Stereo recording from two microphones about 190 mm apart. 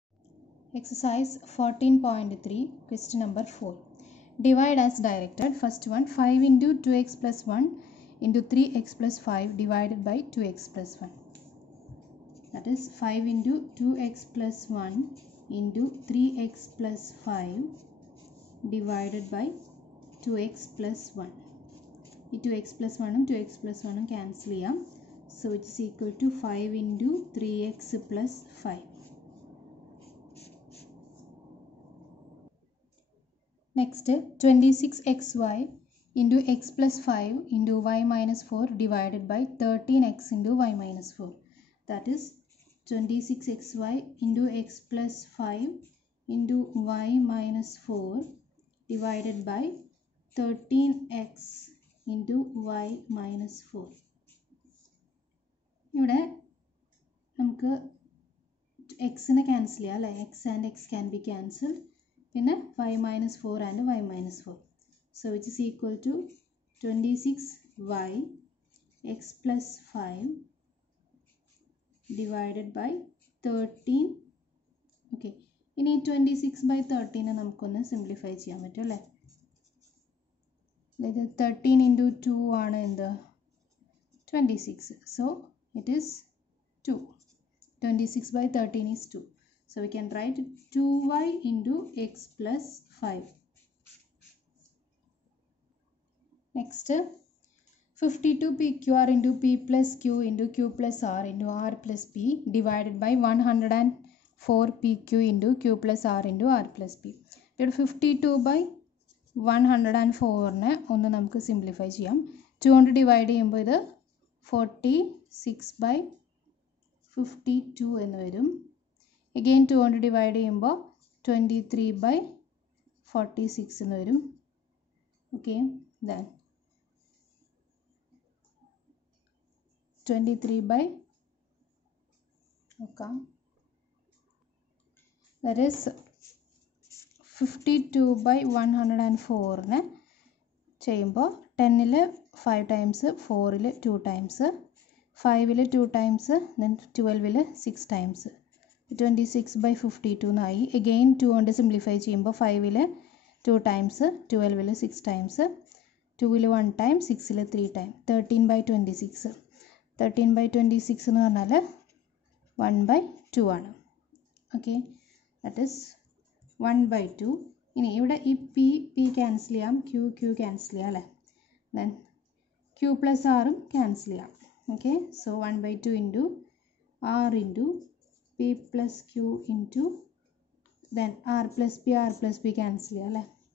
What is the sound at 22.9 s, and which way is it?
Speech, 60° left (ahead or behind).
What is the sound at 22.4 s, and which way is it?
A woman's voice, 60° left (ahead or behind).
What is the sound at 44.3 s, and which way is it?
Speech, 65° left (ahead or behind).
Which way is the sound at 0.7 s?
35° left (ahead or behind).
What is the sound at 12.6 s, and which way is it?
A woman's voice, 60° left (ahead or behind).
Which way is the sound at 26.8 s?
55° left (ahead or behind).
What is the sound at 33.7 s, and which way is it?
A woman's voice, 30° left (ahead or behind).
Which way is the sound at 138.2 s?
55° left (ahead or behind).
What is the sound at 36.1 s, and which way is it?
A woman's voice, 50° left (ahead or behind).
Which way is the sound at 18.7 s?
55° left (ahead or behind).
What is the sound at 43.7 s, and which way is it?
A woman's voice, 45° left (ahead or behind).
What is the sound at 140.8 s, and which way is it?
Speech, 60° left (ahead or behind).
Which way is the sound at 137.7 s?
55° left (ahead or behind).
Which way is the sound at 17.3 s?
60° left (ahead or behind).